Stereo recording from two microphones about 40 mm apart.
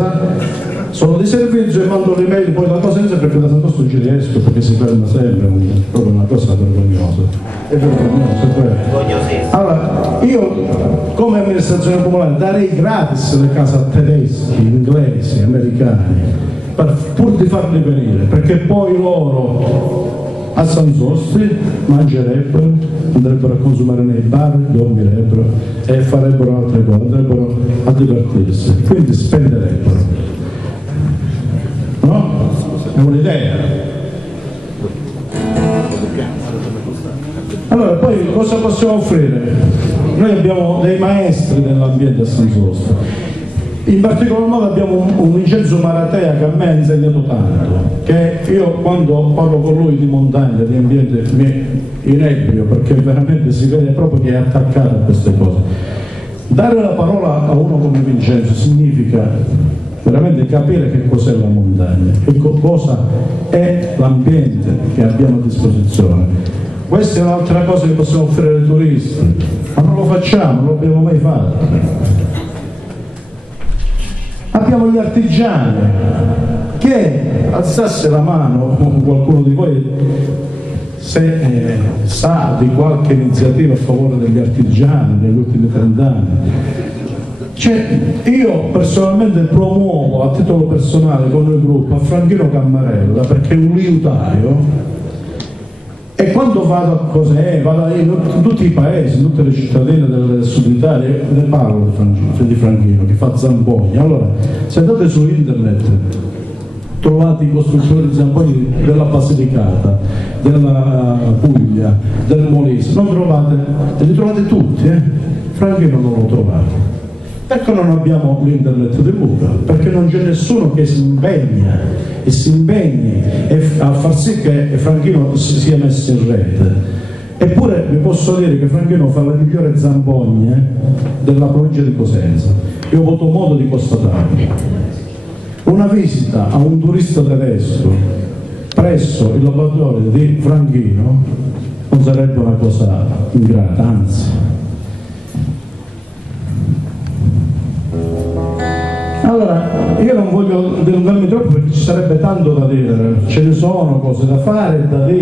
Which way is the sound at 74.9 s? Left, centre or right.
Right.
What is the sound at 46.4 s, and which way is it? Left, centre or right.
A man's voice, centre.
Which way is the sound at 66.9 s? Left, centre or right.
Right.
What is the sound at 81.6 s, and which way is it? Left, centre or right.
A man's voice, centre.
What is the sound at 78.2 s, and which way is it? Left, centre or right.
A man's voice, right.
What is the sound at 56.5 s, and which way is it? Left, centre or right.
A man's voice, right.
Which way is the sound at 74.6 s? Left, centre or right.
Right.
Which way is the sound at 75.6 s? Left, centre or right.
Right.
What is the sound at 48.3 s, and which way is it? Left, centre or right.
A man's voice, centre.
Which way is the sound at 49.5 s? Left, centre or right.
Right.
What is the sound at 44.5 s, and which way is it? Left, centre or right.
Speech, centre.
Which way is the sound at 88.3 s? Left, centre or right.
Centre.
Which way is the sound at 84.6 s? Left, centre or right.
Centre.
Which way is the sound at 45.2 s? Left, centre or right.
Right.